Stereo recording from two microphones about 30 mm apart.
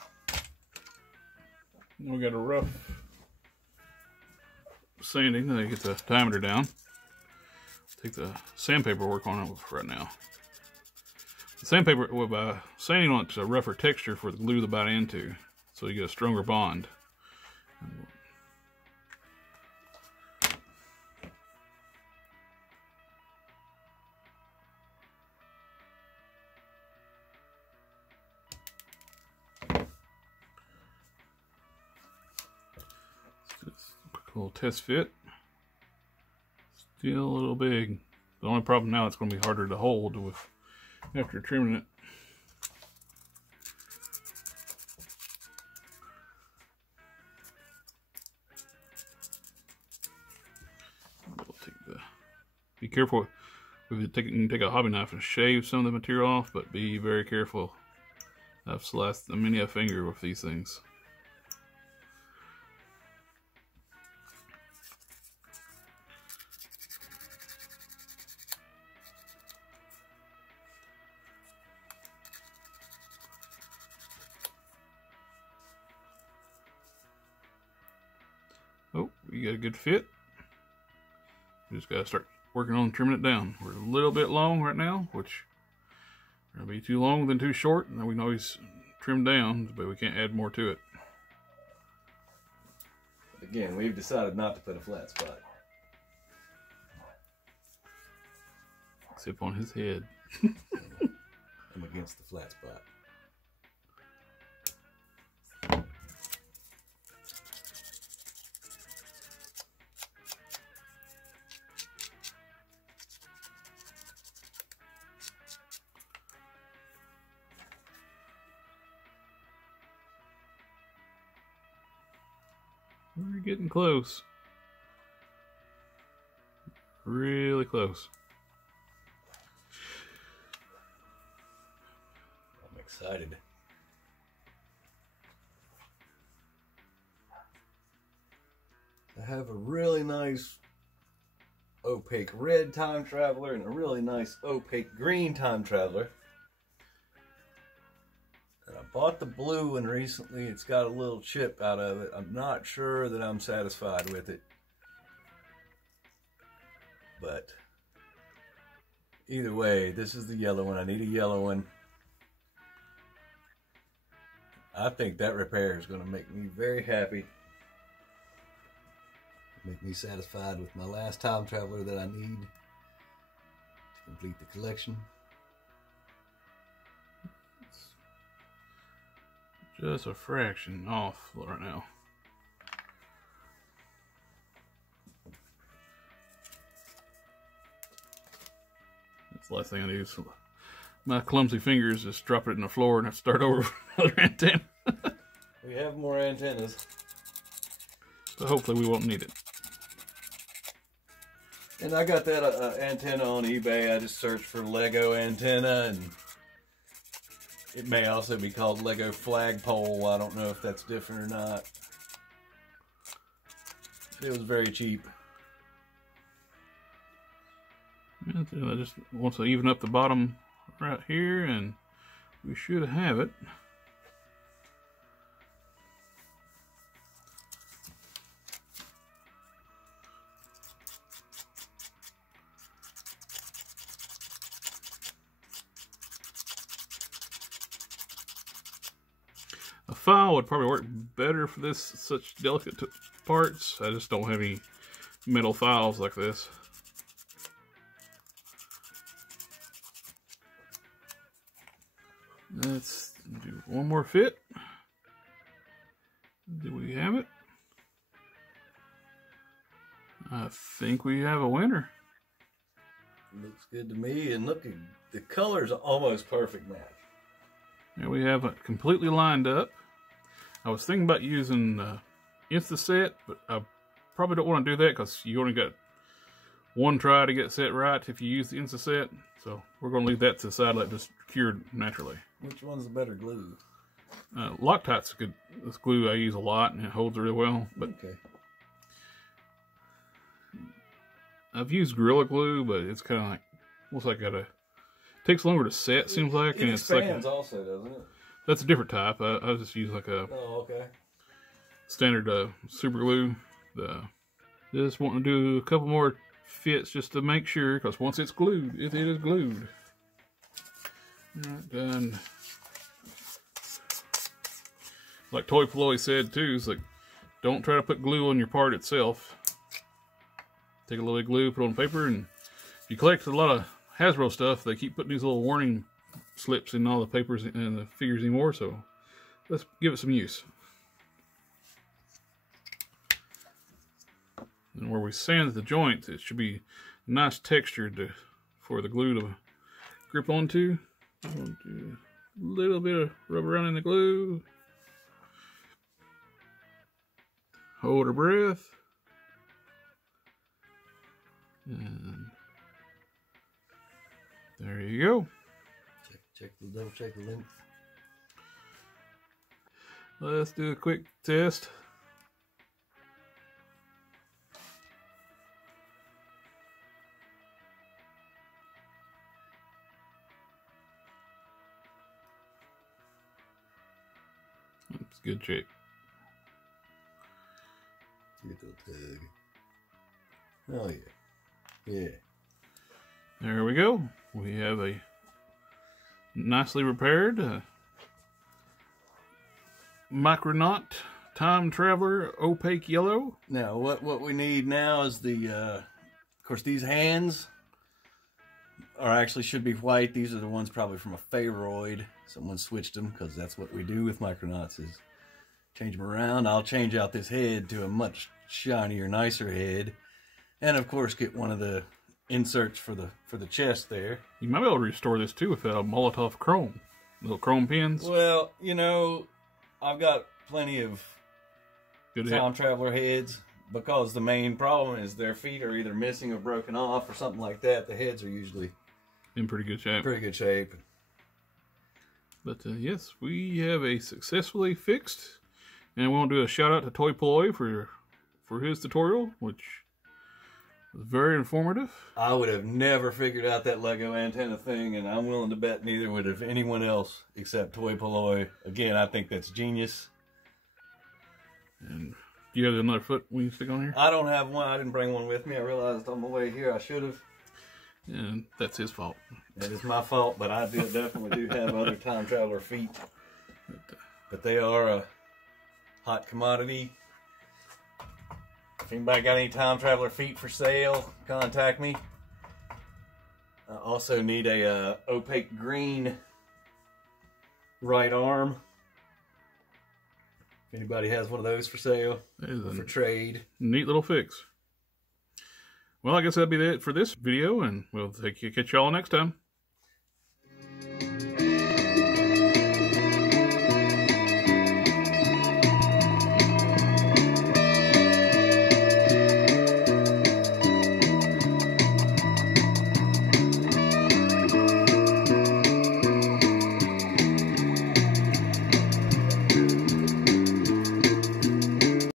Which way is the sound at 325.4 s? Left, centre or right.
Centre.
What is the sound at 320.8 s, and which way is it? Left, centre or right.
Speech, centre.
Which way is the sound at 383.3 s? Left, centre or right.
Centre.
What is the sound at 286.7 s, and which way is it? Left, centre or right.
Speech, right.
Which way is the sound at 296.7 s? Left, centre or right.
Right.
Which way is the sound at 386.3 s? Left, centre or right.
Centre.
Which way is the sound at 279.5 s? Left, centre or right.
Right.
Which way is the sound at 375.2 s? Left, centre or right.
Centre.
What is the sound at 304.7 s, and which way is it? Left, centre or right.
Speech, right.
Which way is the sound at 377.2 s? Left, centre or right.
Centre.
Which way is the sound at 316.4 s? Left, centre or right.
Centre.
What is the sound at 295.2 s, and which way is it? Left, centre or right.
Speech, right.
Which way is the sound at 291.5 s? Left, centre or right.
Right.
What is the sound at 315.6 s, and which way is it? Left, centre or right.
Speech, centre.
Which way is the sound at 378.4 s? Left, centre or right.
Left.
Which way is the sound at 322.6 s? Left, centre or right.
Centre.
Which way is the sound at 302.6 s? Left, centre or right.
Right.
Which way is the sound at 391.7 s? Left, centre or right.
Right.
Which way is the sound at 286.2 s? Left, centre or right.
Right.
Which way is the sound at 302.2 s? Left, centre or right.
Right.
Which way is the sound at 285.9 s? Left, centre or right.
Right.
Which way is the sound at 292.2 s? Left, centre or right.
Right.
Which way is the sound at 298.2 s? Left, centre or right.
Right.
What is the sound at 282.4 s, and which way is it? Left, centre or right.
Speech, centre.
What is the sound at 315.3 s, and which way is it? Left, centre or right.
Speech, right.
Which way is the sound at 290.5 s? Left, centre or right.
Centre.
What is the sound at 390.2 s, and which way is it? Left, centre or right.
Speech, right.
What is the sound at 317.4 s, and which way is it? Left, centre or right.
Speech, centre.